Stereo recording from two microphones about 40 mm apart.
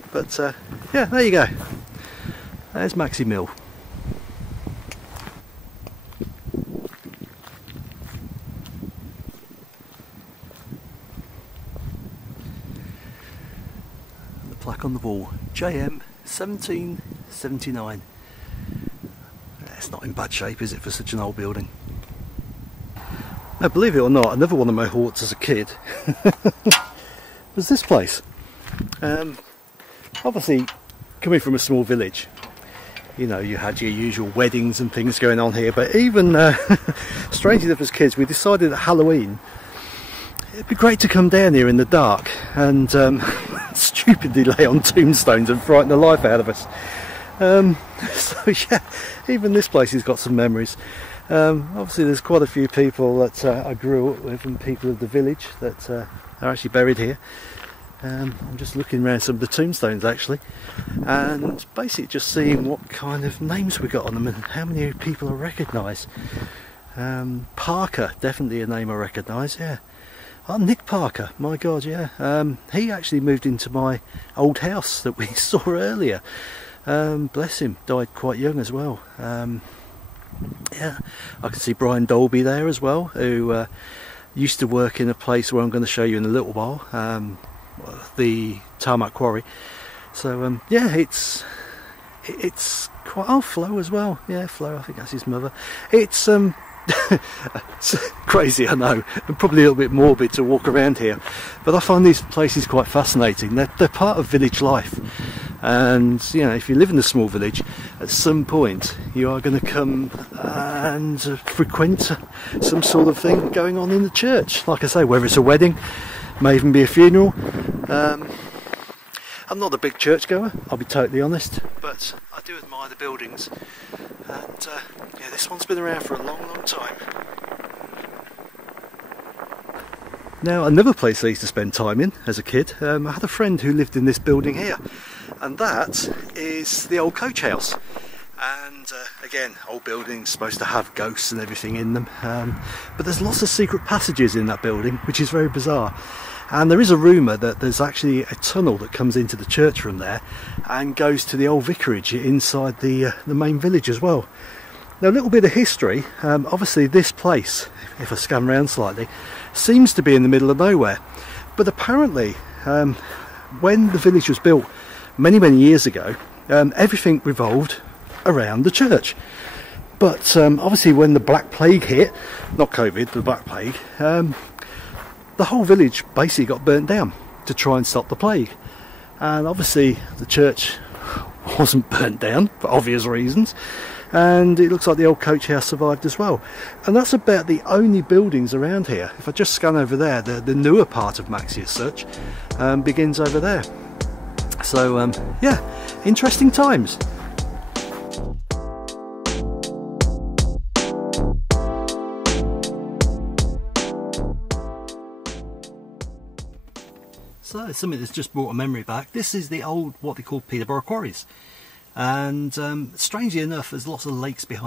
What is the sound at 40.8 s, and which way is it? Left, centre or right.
Speech, left.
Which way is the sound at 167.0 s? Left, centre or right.
Left.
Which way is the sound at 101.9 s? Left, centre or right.
Left.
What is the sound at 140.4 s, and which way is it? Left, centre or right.
Speech, left.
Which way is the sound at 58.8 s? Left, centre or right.
Left.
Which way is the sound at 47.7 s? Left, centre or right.
Left.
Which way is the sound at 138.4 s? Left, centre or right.
Centre.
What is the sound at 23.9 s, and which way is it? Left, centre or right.
Speech, left.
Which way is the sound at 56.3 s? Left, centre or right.
Left.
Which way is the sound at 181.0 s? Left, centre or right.
Left.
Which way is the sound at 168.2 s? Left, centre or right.
Left.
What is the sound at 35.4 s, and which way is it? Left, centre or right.
Speech, left.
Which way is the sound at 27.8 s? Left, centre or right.
Left.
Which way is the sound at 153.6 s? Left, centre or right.
Left.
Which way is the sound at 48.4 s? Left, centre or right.
Left.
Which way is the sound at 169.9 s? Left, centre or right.
Left.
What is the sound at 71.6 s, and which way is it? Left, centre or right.
Speech, left.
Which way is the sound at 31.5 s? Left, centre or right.
Left.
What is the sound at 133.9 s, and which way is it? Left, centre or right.
Speech, centre.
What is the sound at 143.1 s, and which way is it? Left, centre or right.
Speech, centre.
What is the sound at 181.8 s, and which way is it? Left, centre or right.
Speech, left.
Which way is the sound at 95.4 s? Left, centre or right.
Left.